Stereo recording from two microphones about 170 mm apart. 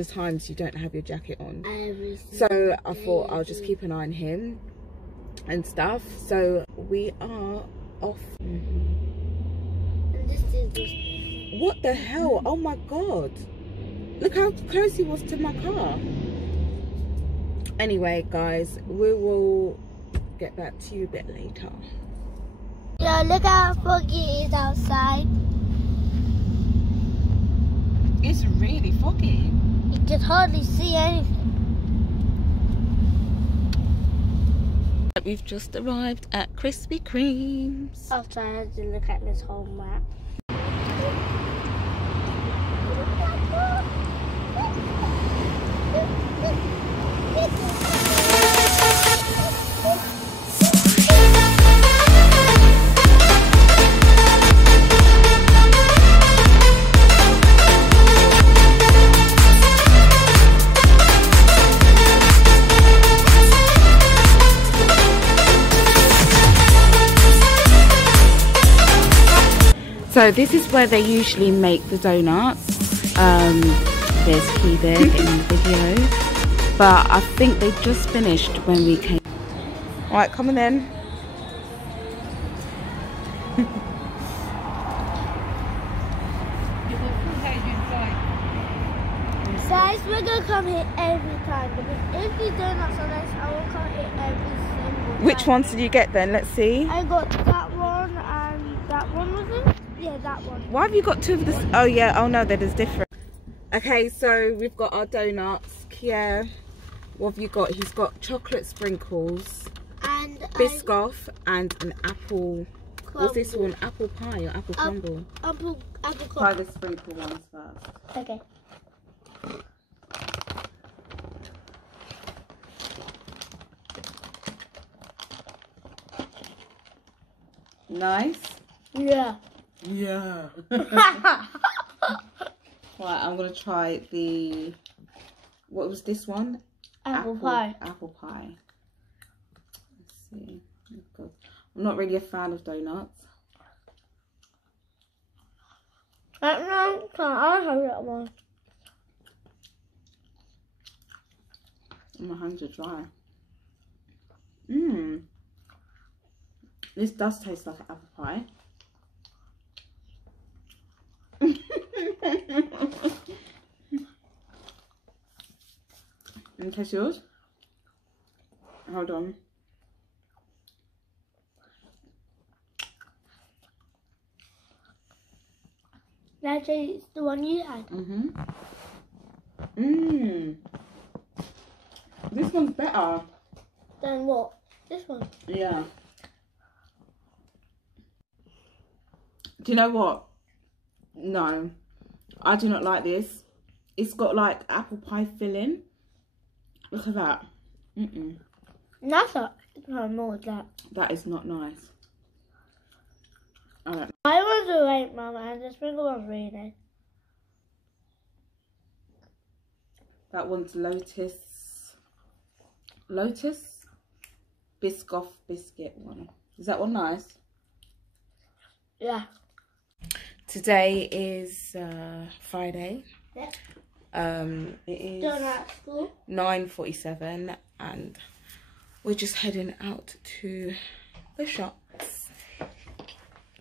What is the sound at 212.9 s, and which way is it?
Speech, 20° right (ahead or behind).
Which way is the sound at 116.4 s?
25° right (ahead or behind).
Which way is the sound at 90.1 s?
5° right (ahead or behind).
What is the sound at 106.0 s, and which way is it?
Speech, 15° left (ahead or behind).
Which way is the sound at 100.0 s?
15° left (ahead or behind).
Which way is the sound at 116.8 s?
10° right (ahead or behind).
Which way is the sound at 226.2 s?
5° left (ahead or behind).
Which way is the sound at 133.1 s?
30° right (ahead or behind).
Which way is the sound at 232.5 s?
Centre (ahead or behind).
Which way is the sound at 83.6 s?
15° right (ahead or behind).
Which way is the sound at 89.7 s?
15° right (ahead or behind).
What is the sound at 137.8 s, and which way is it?
Speech, 30° right (ahead or behind).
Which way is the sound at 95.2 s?
5° right (ahead or behind).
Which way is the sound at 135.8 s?
25° right (ahead or behind).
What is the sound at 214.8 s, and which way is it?
Speech, 25° right (ahead or behind).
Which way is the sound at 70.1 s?
10° left (ahead or behind).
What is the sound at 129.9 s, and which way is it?
Speech, 25° right (ahead or behind).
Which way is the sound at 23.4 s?
15° right (ahead or behind).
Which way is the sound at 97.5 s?
15° left (ahead or behind).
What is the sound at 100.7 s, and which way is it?
Speech, 10° right (ahead or behind).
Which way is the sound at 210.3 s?
30° right (ahead or behind).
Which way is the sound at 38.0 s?
50° right (ahead or behind).